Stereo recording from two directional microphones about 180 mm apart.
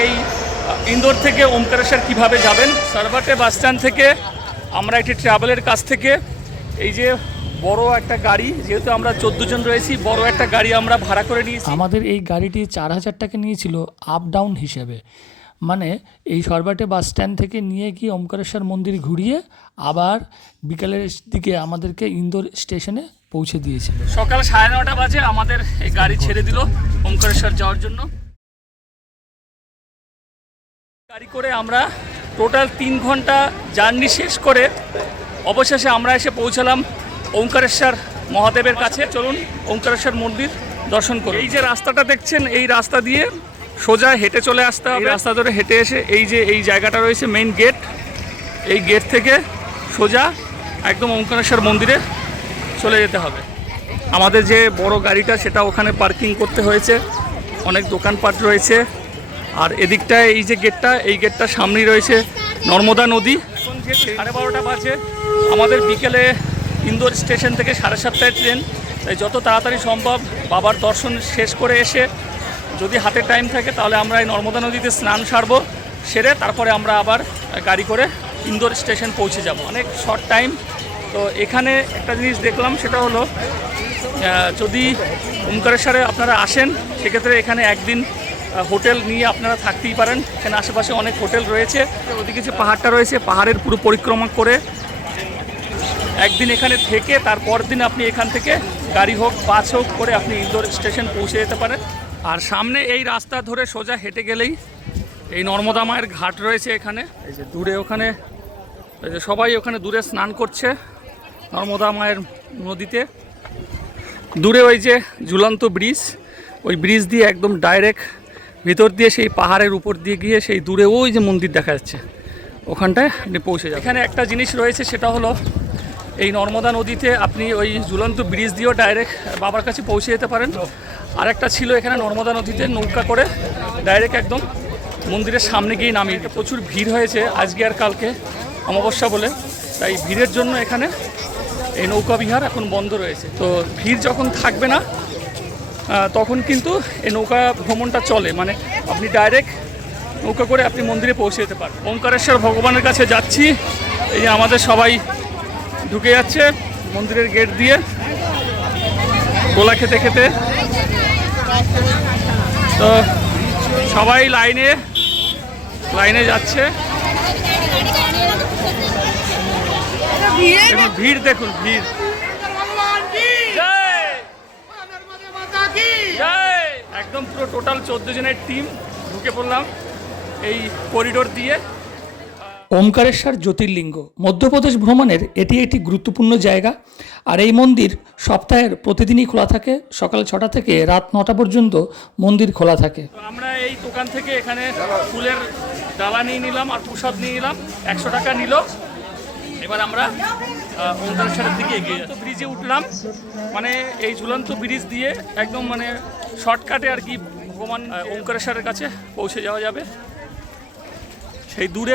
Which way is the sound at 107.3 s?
15° right (ahead or behind).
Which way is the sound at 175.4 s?
5° right (ahead or behind).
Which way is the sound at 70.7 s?
Centre (ahead or behind).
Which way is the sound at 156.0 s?
5° right (ahead or behind).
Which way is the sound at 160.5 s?
55° right (ahead or behind).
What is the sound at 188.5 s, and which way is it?
Speech, 35° left (ahead or behind).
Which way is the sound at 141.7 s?
Centre (ahead or behind).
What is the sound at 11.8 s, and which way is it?
Speech, 40° left (ahead or behind).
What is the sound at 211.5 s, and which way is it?
Speech, centre (ahead or behind).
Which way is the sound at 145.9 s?
Centre (ahead or behind).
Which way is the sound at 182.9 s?
35° left (ahead or behind).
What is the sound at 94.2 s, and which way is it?
Speech, 10° right (ahead or behind).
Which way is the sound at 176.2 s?
5° left (ahead or behind).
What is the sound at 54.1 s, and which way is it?
Speech, 15° right (ahead or behind).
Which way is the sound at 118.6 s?
10° right (ahead or behind).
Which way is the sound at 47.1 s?
5° right (ahead or behind).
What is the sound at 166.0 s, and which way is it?
Speech, centre (ahead or behind).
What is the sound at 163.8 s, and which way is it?
Speech, 5° right (ahead or behind).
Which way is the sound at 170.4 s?
50° right (ahead or behind).